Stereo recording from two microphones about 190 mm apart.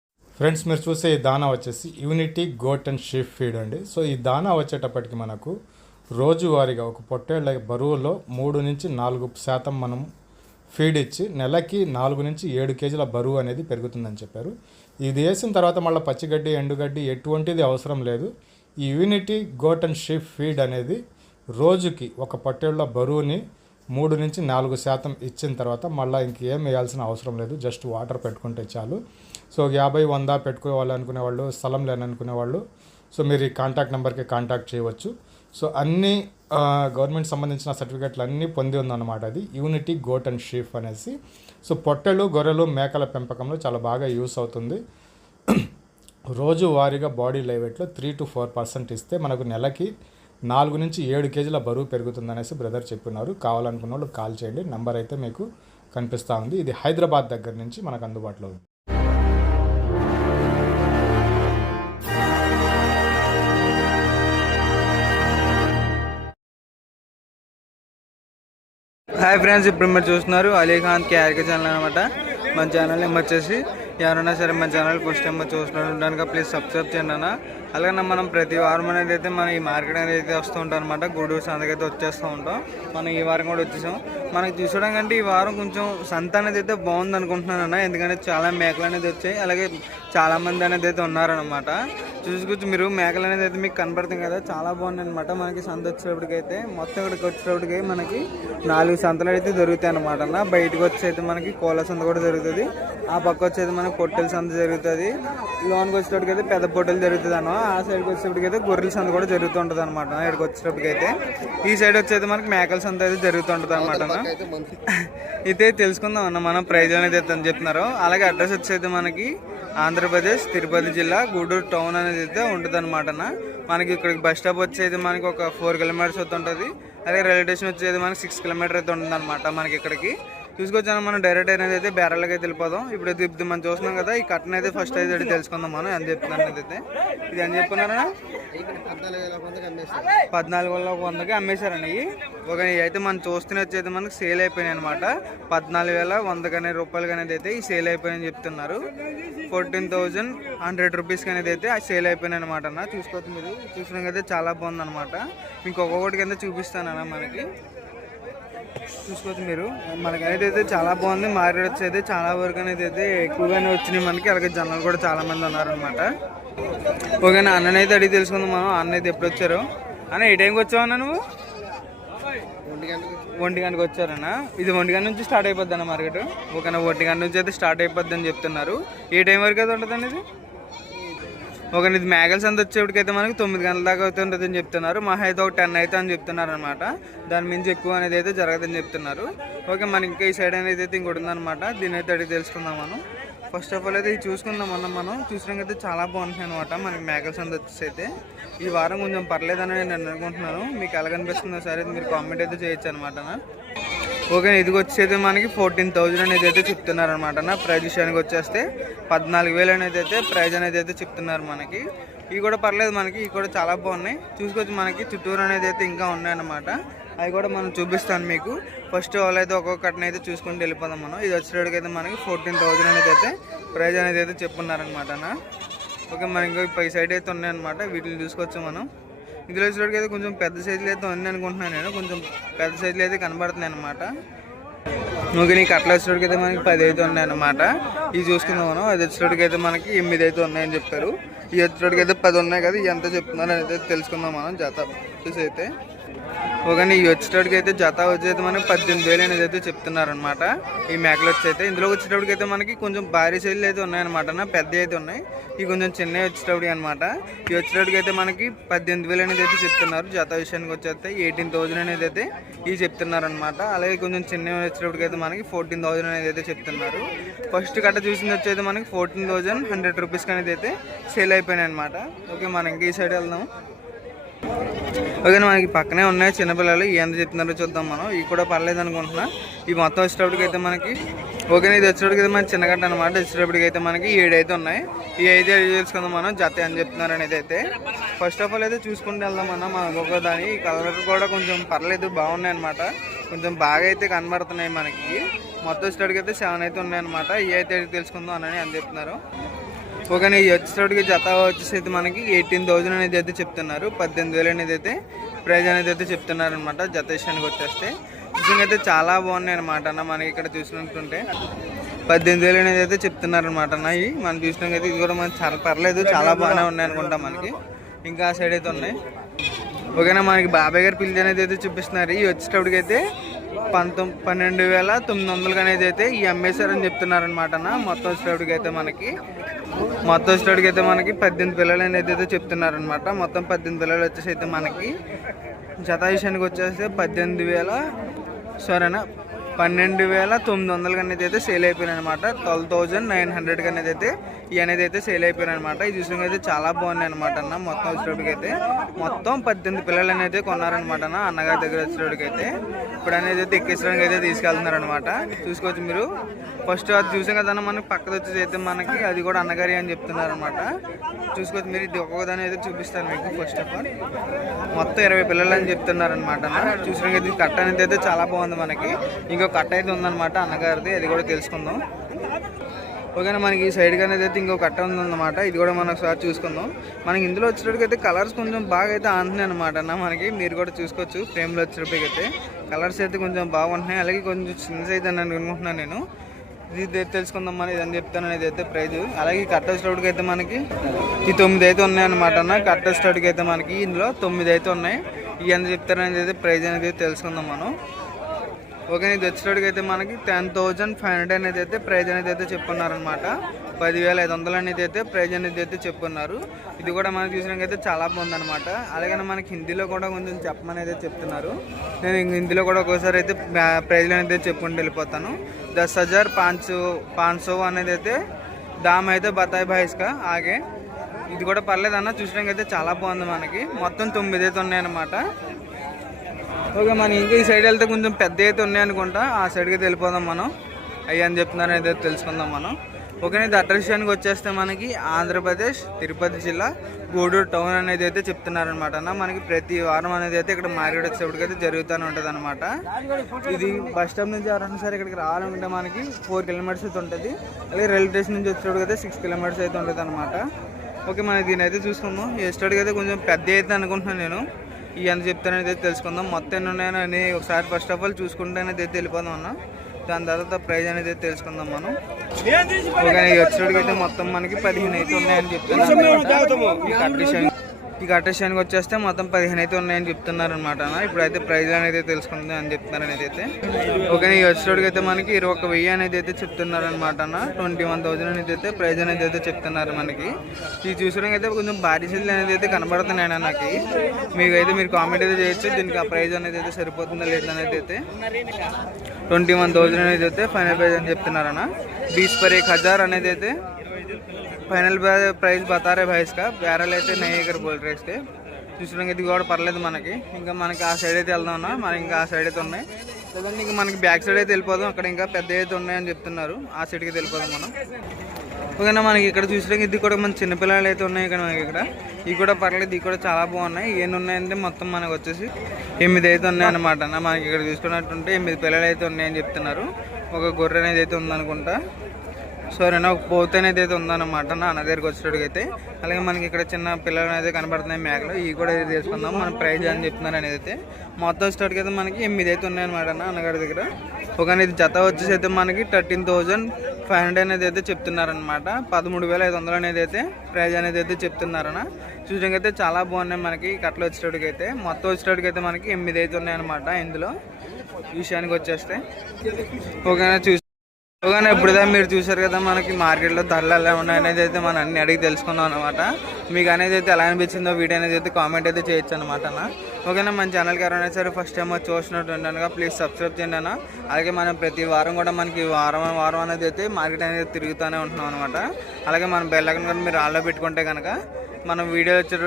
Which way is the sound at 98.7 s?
10° right (ahead or behind).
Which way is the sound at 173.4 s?
15° right (ahead or behind).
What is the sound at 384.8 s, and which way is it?
Speech, 15° right (ahead or behind).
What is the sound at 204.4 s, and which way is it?
Speech, centre (ahead or behind).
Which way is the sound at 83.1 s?
25° right (ahead or behind).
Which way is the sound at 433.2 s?
10° right (ahead or behind).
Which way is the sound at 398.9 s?
Centre (ahead or behind).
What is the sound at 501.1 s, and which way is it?
Speech, 10° right (ahead or behind).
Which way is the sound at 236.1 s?
15° left (ahead or behind).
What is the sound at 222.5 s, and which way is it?
Speech, 45° left (ahead or behind).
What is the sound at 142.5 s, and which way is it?
Speech, centre (ahead or behind).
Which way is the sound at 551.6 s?
5° right (ahead or behind).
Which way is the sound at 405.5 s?
Centre (ahead or behind).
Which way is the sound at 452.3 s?
Centre (ahead or behind).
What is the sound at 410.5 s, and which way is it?
Speech, 15° right (ahead or behind).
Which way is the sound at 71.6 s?
10° left (ahead or behind).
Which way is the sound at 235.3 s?
Centre (ahead or behind).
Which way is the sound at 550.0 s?
Centre (ahead or behind).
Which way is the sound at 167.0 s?
Centre (ahead or behind).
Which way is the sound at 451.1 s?
10° left (ahead or behind).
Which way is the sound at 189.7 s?
10° left (ahead or behind).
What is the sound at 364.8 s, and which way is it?
Speech, 5° right (ahead or behind).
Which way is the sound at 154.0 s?
5° right (ahead or behind).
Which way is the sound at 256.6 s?
15° right (ahead or behind).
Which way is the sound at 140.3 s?
15° right (ahead or behind).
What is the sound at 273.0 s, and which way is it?
Speech, 15° left (ahead or behind).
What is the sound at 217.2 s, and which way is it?
Speech, 15° left (ahead or behind).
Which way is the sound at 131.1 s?
10° right (ahead or behind).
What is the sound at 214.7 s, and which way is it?
Speech, 5° right (ahead or behind).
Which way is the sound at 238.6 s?
25° left (ahead or behind).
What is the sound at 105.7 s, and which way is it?
A man's voice, 20° left (ahead or behind).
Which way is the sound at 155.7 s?
5° left (ahead or behind).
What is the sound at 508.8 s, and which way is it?
A man's voice, centre (ahead or behind).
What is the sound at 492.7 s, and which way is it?
Speech, centre (ahead or behind).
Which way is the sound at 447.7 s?
10° left (ahead or behind).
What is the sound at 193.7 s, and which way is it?
Speech, 5° left (ahead or behind).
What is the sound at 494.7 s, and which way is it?
Speech, 10° right (ahead or behind).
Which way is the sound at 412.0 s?
5° right (ahead or behind).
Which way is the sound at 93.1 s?
10° left (ahead or behind).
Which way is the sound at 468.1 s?
Centre (ahead or behind).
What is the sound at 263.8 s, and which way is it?
A man's voice, 10° left (ahead or behind).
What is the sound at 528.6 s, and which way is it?
Speech, centre (ahead or behind).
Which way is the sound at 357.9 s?
5° right (ahead or behind).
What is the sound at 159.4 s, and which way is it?
Speech, centre (ahead or behind).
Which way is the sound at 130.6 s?
10° left (ahead or behind).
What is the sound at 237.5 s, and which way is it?
Speech, centre (ahead or behind).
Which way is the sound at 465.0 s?
55° right (ahead or behind).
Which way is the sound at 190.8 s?
Centre (ahead or behind).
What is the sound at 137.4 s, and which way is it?
Speech, 20° right (ahead or behind).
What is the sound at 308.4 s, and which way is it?
Speech, 5° right (ahead or behind).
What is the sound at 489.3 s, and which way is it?
A man's voice, centre (ahead or behind).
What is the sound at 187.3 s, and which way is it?
Speech, 10° left (ahead or behind).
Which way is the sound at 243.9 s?
Centre (ahead or behind).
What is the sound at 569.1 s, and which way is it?
A man's voice, 5° right (ahead or behind).